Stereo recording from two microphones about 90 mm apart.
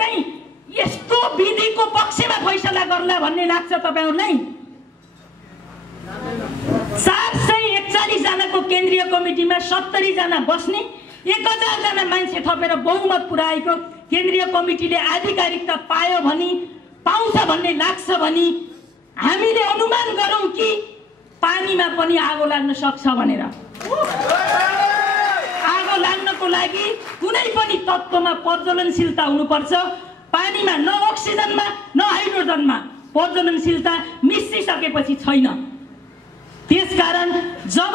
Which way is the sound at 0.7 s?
25° left (ahead or behind).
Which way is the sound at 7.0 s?
20° left (ahead or behind).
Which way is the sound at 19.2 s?
25° left (ahead or behind).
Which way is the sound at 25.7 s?
25° left (ahead or behind).